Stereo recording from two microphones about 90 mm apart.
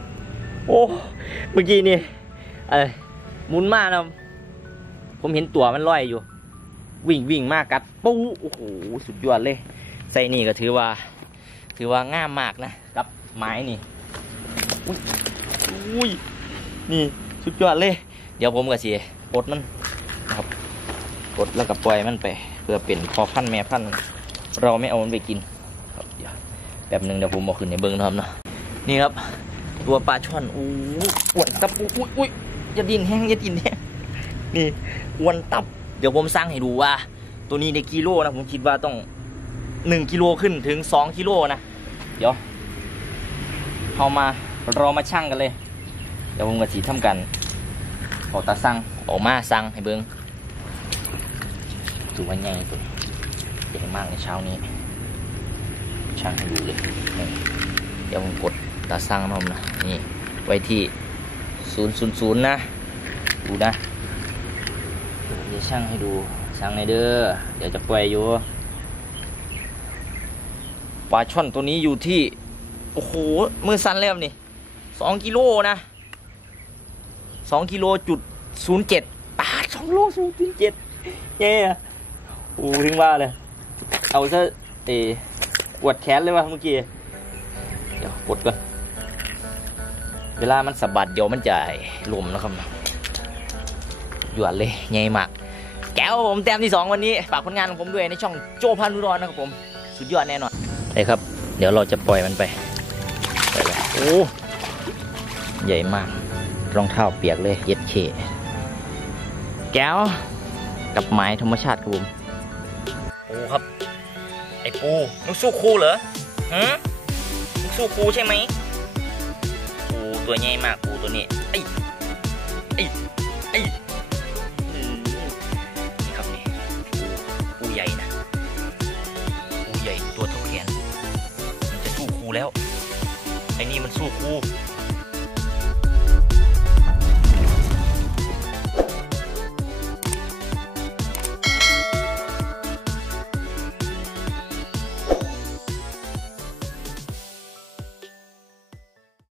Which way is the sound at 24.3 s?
10° right (ahead or behind).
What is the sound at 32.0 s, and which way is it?
Vehicle, 20° left (ahead or behind).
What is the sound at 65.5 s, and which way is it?
Speech, 20° right (ahead or behind).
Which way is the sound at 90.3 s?
20° right (ahead or behind).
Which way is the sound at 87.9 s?
20° right (ahead or behind).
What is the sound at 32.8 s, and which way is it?
A man's voice, 15° left (ahead or behind).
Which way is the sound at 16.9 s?
15° left (ahead or behind).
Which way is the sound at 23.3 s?
5° left (ahead or behind).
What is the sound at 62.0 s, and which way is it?
Speech, 10° left (ahead or behind).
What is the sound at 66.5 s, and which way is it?
Speech, 20° right (ahead or behind).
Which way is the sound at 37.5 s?
15° left (ahead or behind).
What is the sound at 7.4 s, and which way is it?
Speech, 10° left (ahead or behind).